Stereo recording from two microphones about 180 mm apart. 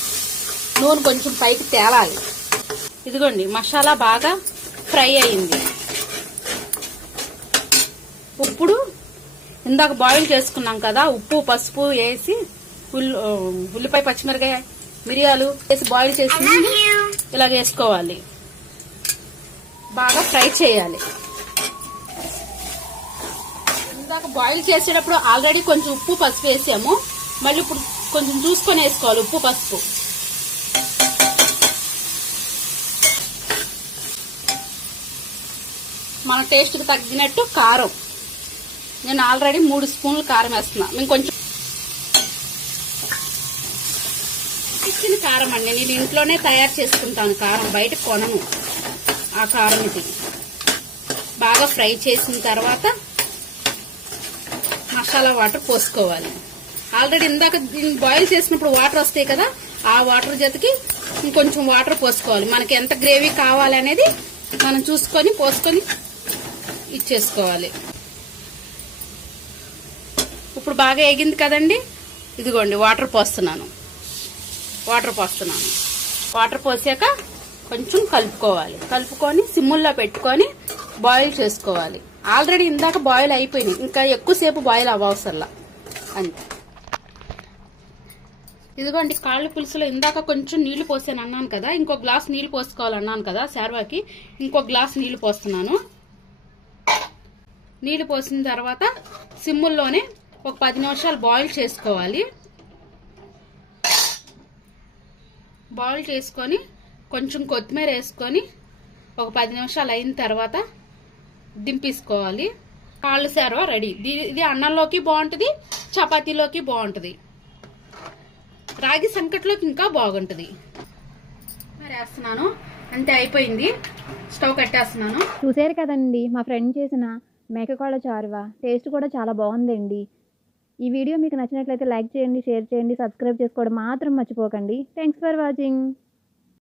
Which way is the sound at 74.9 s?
5° right (ahead or behind).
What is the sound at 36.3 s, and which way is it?
Speech, 25° right (ahead or behind).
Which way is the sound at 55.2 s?
55° right (ahead or behind).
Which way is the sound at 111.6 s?
55° left (ahead or behind).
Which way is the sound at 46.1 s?
40° right (ahead or behind).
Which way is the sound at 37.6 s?
20° right (ahead or behind).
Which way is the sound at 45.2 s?
40° right (ahead or behind).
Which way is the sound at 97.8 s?
55° left (ahead or behind).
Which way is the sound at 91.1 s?
40° left (ahead or behind).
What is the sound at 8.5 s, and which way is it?
A woman's voice, 10° right (ahead or behind).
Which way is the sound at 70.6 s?
5° right (ahead or behind).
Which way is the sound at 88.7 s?
20° left (ahead or behind).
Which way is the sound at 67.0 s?
55° right (ahead or behind).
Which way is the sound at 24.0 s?
20° right (ahead or behind).